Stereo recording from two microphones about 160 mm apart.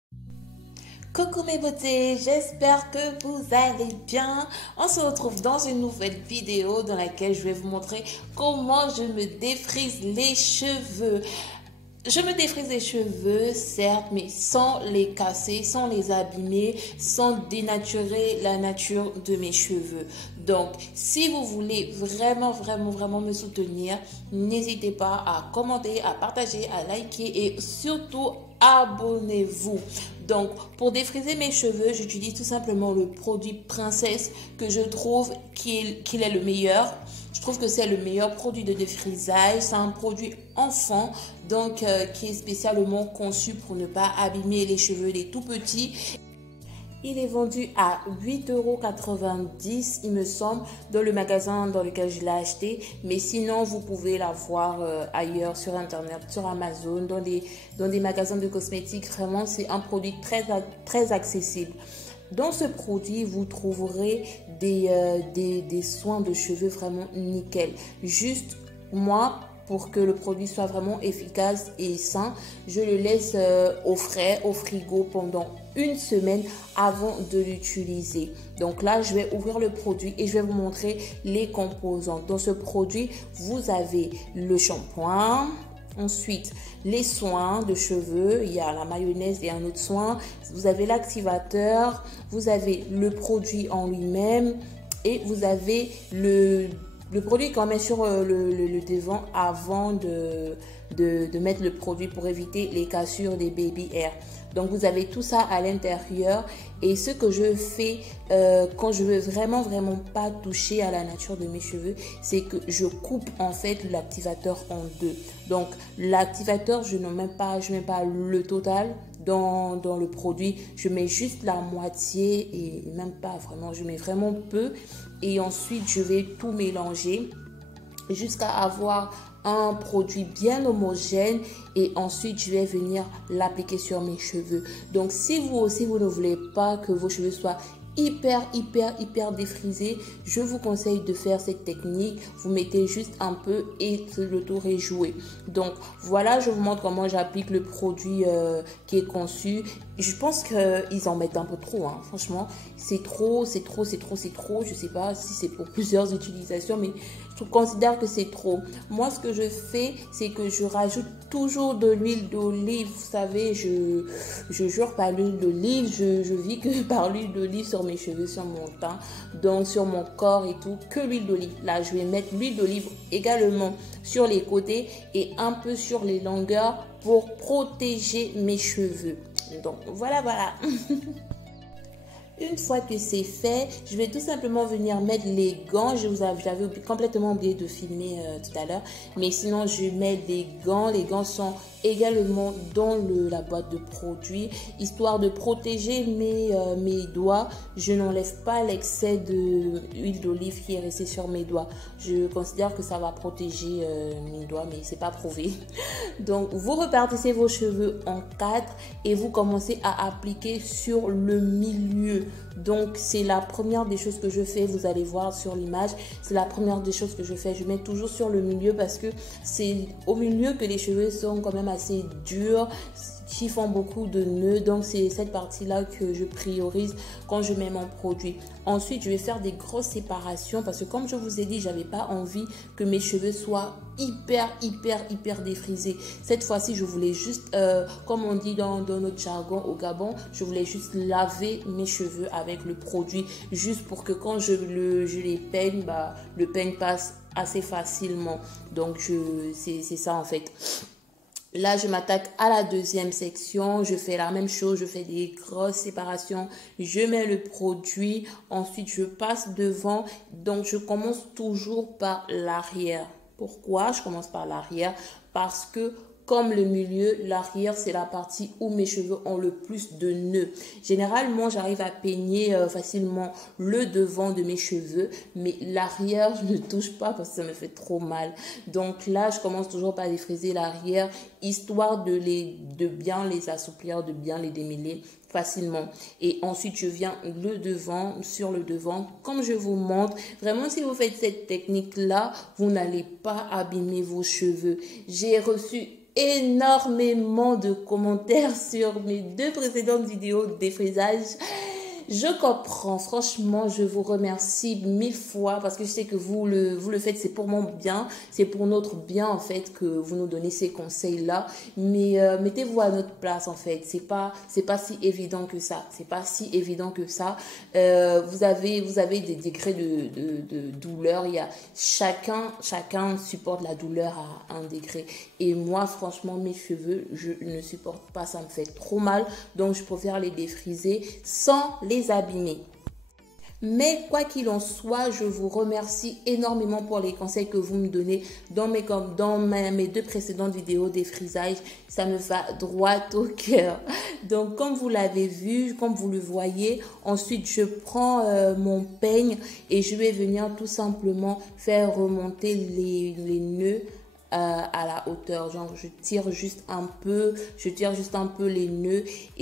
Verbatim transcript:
Coucou mes beautés, j'espère que vous allez bien. On se retrouve dans une nouvelle vidéo dans laquelle je vais vous montrer comment je me défrise les cheveux. Je me défrise les cheveux, certes, mais sans les casser, sans les abîmer, sans dénaturer la nature de mes cheveux. Donc, si vous voulez vraiment, vraiment, vraiment me soutenir, n'hésitez pas à commenter, à partager, à liker et surtout abonnez-vous. Donc, pour défriser mes cheveux, j'utilise tout simplement le produit Princesse que je trouve qu'il qu'il est le meilleur. Je trouve que c'est le meilleur produit de défrisage. C'est un produit enfant, donc euh, qui est spécialement conçu pour ne pas abîmer les cheveux des tout petits. Il est vendu à huit euros quatre-vingt-dix, il me semble, dans le magasin dans lequel je l'ai acheté. Mais sinon, vous pouvez l'avoir euh, ailleurs sur Internet, sur Amazon, dans des, dans des magasins de cosmétiques. Vraiment, c'est un produit très, très accessible. Dans ce produit, vous trouverez des, euh, des, des soins de cheveux vraiment nickel. Juste, moi, pour que le produit soit vraiment efficace et sain, je le laisse euh, au frais, au frigo pendant une semaine avant de l'utiliser. Donc là, je vais ouvrir le produit et je vais vous montrer les composants. Dans ce produit, vous avez le shampoing. Ensuite, les soins de cheveux, il y a la mayonnaise et un autre soin. Vous avez l'activateur, vous avez le produit en lui-même et vous avez le, le produit qu'on met sur le, le, le devant avant de, de, de mettre le produit pour éviter les cassures des baby hair. Donc, vous avez tout ça à l'intérieur. Et ce que je fais euh, quand je veux vraiment, vraiment pas toucher à la nature de mes cheveux, c'est que je coupe en fait l'activateur en deux. Donc, l'activateur, je ne mets pas, je mets pas le total dans, dans le produit. Je mets juste la moitié et même pas vraiment. Je mets vraiment peu. Et ensuite, je vais tout mélanger jusqu'à avoir un produit bien homogène et ensuite je vais venir l'appliquer sur mes cheveux. Donc si vous aussi vous ne voulez pas que vos cheveux soient hyper hyper hyper défrisés, je vous conseille de faire cette technique. Vous mettez juste un peu et le tour est joué. Donc voilà, je vous montre comment j'applique le produit euh, qui est conçu. Je pense qu'ils en mettent un peu trop, hein. Franchement, c'est trop, c'est trop, c'est trop, c'est trop. Je sais pas si c'est pour plusieurs utilisations, mais je considère que c'est trop. Moi, ce que je fais, c'est que je rajoute toujours de l'huile d'olive. Vous savez, je, je jure par l'huile d'olive. Je, je vis que par l'huile d'olive sur mes cheveux, sur mon teint, donc sur mon corps et tout, que l'huile d'olive. Là, je vais mettre l'huile d'olive également sur les côtés et un peu sur les longueurs pour protéger mes cheveux. Donc, voilà, voilà. Une fois que c'est fait, je vais tout simplement venir mettre les gants. Je vous avais, j'avais complètement oublié de filmer euh, tout à l'heure. Mais sinon, je mets les gants. Les gants sont également dans le, la boîte de produits. Histoire de protéger mes, euh, mes doigts. Je n'enlève pas l'excès d'huile d'olive qui est resté sur mes doigts. Je considère que ça va protéger euh, mes doigts, mais c'est pas prouvé. Donc, vous repartissez vos cheveux en quatre et vous commencez à appliquer sur le milieu. Donc, c'est la première des choses que je fais. Vous allez voir sur l'image. C'est la première des choses que je fais. Je mets toujours sur le milieu parce que c'est au milieu que les cheveux sont quand même assez durs, qui font beaucoup de nœuds. Donc, c'est cette partie-là que je priorise quand je mets mon produit. Ensuite, je vais faire des grosses séparations parce que comme je vous ai dit, j'avais pas envie que mes cheveux soient hyper, hyper, hyper défrisés. Cette fois-ci, je voulais juste, euh, comme on dit dans, dans notre jargon au Gabon, je voulais juste laver mes cheveux avec le produit, juste pour que quand je, le, je les peigne, bah, le peigne passe assez facilement. Donc, c'est ça en fait. Là, je m'attaque à la deuxième section. Je fais la même chose. Je fais des grosses séparations. Je mets le produit. Ensuite, je passe devant. Donc, je commence toujours par l'arrière. Pourquoi je commence par l'arrière? Parce que comme le milieu, l'arrière, c'est la partie où mes cheveux ont le plus de nœuds. Généralement, j'arrive à peigner euh, facilement le devant de mes cheveux, mais l'arrière, je ne touche pas parce que ça me fait trop mal. Donc là, je commence toujours par défriser l'arrière, histoire de, les, de bien les assouplir, de bien les démêler facilement. Et ensuite, je viens le devant, sur le devant, comme je vous montre. Vraiment, si vous faites cette technique-là, vous n'allez pas abîmer vos cheveux. J'ai reçu énormément de commentaires sur mes deux précédentes vidéos de défrisage. Je comprends, franchement, je vous remercie mille fois parce que je sais que vous le, vous le faites, c'est pour mon bien, c'est pour notre bien en fait que vous nous donnez ces conseils-là. Mais euh, mettez-vous à notre place en fait, c'est pas, c'est pas si évident que ça, c'est pas si évident que ça. Euh, vous avez, vous avez des degrés de, de, de douleur, il y a chacun, chacun supporte la douleur à un degré. Et moi, franchement, mes cheveux, je ne supporte pas, ça me fait trop mal, donc je préfère les défriser sans les abîmer. Mais quoi qu'il en soit, je vous remercie énormément pour les conseils que vous me donnez dans mes, dans mes, mes deux précédentes vidéos défrisage. Ça me va droit au cœur. Donc, comme vous l'avez vu, comme vous le voyez, ensuite, je prends euh, mon peigne et je vais venir tout simplement faire remonter les, les nœuds Euh, à la hauteur. Genre, je tire juste un peu, je tire juste un peu les nœuds et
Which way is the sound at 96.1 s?
5° left (ahead or behind).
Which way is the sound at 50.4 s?
20° left (ahead or behind).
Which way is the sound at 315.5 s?
20° left (ahead or behind).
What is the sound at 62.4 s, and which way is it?
Speech, 20° left (ahead or behind).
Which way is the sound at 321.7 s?
Centre (ahead or behind).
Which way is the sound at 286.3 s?
10° left (ahead or behind).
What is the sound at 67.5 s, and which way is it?
Speech, 10° left (ahead or behind).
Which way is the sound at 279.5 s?
25° left (ahead or behind).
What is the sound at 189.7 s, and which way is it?
Speech, 10° left (ahead or behind).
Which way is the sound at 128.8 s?
10° left (ahead or behind).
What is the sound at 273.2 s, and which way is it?
Speech, 20° left (ahead or behind).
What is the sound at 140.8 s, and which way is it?
Speech, 10° left (ahead or behind).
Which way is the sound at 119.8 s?
25° left (ahead or behind).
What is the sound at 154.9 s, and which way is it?
Speech, 5° left (ahead or behind).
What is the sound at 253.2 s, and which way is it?
A woman's voice, 10° left (ahead or behind).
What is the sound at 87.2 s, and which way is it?
A woman's voice, 25° left (ahead or behind).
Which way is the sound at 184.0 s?
10° left (ahead or behind).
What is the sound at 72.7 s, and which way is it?
Speech, 10° left (ahead or behind).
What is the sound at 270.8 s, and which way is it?
A woman's voice, 5° left (ahead or behind).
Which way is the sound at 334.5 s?
15° left (ahead or behind).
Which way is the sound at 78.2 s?
10° left (ahead or behind).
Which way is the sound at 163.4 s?
5° left (ahead or behind).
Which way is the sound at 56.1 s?
25° left (ahead or behind).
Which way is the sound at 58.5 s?
10° left (ahead or behind).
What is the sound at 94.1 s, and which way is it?
Speech, 10° left (ahead or behind).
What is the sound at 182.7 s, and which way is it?
Speech, 15° left (ahead or behind).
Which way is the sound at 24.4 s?
40° left (ahead or behind).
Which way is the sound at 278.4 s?
Centre (ahead or behind).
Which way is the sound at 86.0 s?
10° left (ahead or behind).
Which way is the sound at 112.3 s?
Centre (ahead or behind).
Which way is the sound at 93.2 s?
30° left (ahead or behind).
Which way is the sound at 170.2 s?
Centre (ahead or behind).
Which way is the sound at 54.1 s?
30° left (ahead or behind).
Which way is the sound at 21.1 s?
40° left (ahead or behind).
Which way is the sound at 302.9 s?
5° left (ahead or behind).